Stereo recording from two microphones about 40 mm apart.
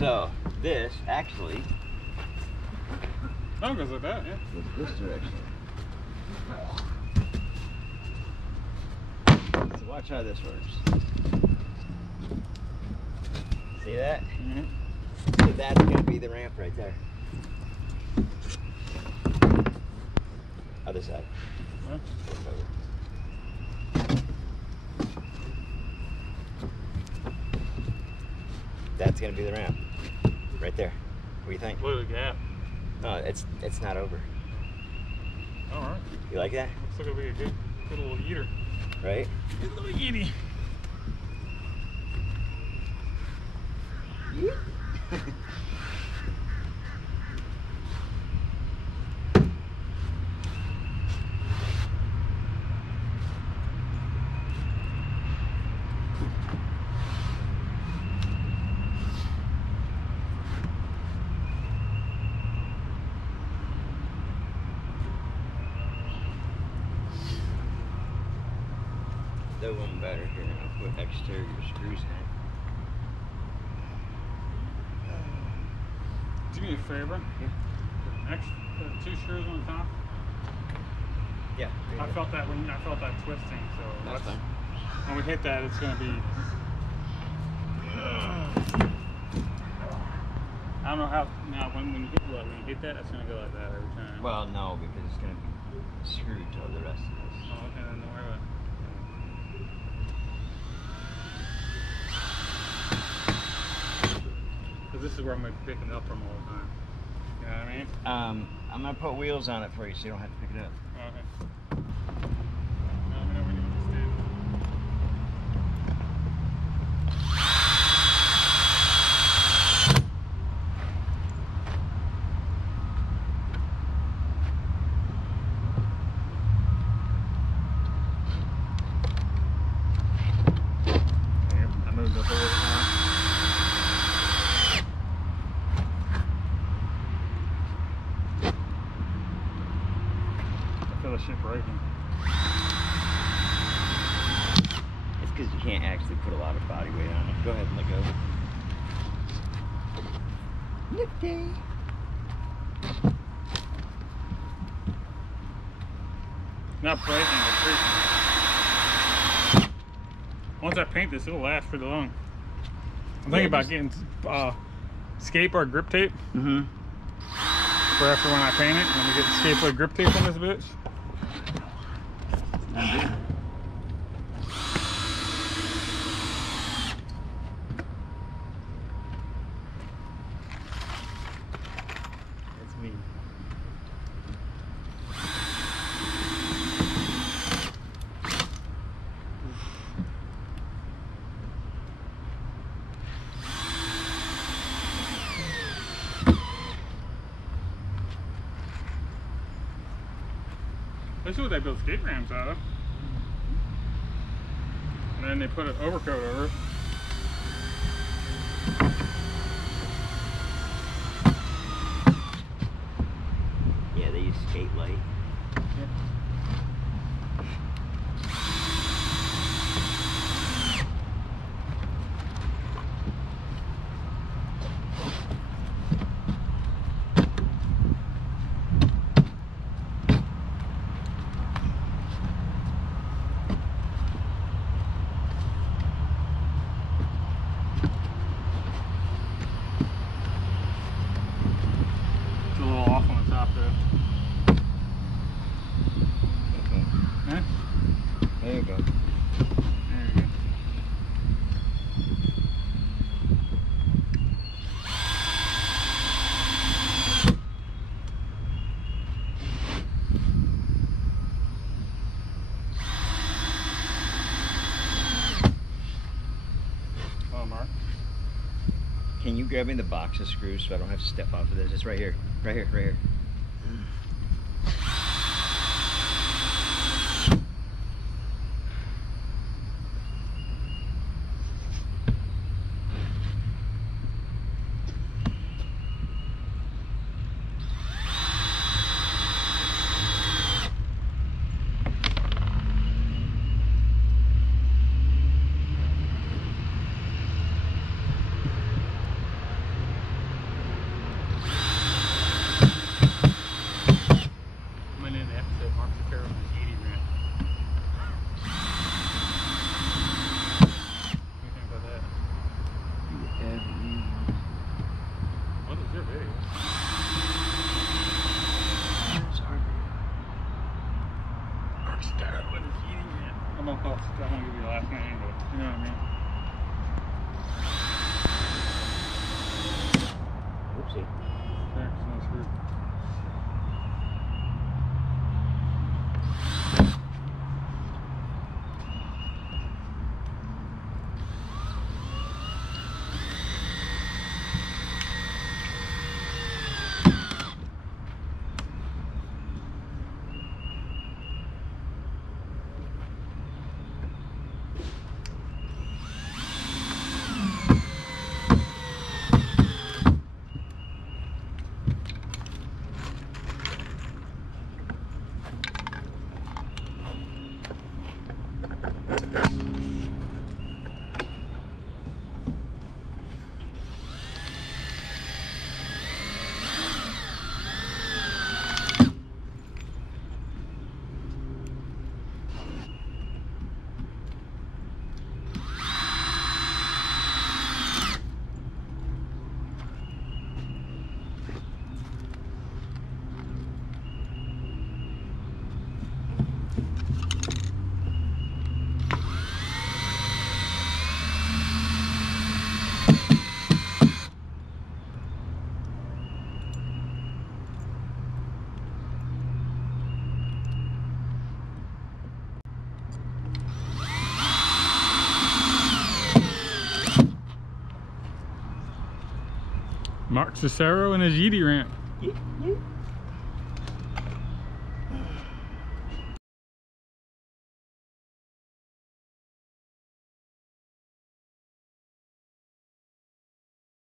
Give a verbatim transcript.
So this actually oh, goes like that, yeah. Goes this direction. So watch how this works. See that? Mm-hmm. So that's gonna be the ramp right there. Other side. Huh? That's gonna be the ramp, right there. What do you think? Look at the gap. No, it's it's not over. All right. You like that? Looks like it'll be a good, good little eater. Right? Good little eaty. That one better here, and I'll put exterior screws in it. Do me a favor. Yeah. Extra, uh, two screws on the top. Yeah. I felt that when I felt that twisting, so that's fine. When we hit that, it's going to be. Uh, I don't know how. Now, when when you hit when you hit that, it's going to go like that every time. Well, no, because it's going to be screwed to the rest of this. Oh, okay, then don't worry about it. This is where I'm going to be picking it up from all the time. You know what I mean? Um, I'm going to put wheels on it for you so you don't have to pick it up. Okay. Let me know when you want to stand. Here, I moved the whole time. Shit breaking. It's because you can't actually put a lot of body weight on it. Go ahead and let go. Nifty. Not breaking, but creaking. Once I paint this, it'll last pretty long. I'm thinking yeah, about getting uh, skateboard grip tape. Mm-hmm. For after when I paint it, let me get the skateboard grip tape on this bitch. Mm-hmm. That's me. That's what they build skate ramps out of. And then they put an overcoat over it. Yeah, they use skate light. Yeah. There you go. There you go. Oh, Mark. Can you grab me the box of screws so I don't have to step off of this? It's right here. Right here, right here. I'm gonna call, I won't give you the last name, but you know what I mean. Oopsie. Thanks, no screw. Mark Cicero and his Yeetie ramp. Yeah, yeah.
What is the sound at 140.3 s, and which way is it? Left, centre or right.
Vehicle, right.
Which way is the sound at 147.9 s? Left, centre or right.
Right.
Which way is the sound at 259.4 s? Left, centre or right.
Right.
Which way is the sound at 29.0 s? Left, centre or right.
Centre.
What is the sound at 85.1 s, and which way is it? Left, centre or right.
Speech, centre.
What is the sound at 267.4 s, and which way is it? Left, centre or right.
Vehicle, right.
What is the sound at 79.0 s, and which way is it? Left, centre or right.
Speech, centre.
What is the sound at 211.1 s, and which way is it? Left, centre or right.
Vehicle, centre.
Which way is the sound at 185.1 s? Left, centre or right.
Centre.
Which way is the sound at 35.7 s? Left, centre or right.
Centre.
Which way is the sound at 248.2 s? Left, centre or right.
Right.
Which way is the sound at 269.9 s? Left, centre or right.
Centre.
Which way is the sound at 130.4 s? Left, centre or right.
Right.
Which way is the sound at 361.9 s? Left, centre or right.
Centre.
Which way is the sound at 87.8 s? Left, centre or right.
Right.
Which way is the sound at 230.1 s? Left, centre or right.
Right.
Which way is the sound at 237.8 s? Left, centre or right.
Right.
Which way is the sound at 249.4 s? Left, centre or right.
Right.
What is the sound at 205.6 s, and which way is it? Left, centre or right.
Speech, right.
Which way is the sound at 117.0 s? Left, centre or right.
Centre.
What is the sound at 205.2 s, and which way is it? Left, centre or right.
Vehicle, right.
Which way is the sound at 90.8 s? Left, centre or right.
Right.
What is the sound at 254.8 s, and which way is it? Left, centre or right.
Drill, right.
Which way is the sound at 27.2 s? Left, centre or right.
Centre.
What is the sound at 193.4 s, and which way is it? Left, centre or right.
Drill, centre.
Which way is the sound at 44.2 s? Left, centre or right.
Centre.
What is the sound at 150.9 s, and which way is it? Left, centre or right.
Speech, right.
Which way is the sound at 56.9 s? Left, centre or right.
Centre.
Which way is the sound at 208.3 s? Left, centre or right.
Centre.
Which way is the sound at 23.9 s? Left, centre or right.
Centre.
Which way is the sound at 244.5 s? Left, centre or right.
Centre.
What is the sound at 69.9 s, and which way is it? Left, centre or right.
Speech, centre.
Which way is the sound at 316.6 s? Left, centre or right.
Right.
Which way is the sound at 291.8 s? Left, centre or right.
Right.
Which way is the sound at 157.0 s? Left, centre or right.
Right.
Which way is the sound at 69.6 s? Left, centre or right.
Centre.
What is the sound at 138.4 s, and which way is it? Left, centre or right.
Vehicle, right.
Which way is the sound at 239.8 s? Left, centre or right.
Centre.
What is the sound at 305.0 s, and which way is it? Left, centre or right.
Vehicle, right.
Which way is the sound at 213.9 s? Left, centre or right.
Centre.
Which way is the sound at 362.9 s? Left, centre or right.
Centre.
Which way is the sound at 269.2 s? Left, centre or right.
Right.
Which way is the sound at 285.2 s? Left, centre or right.
Right.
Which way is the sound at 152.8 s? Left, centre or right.
Right.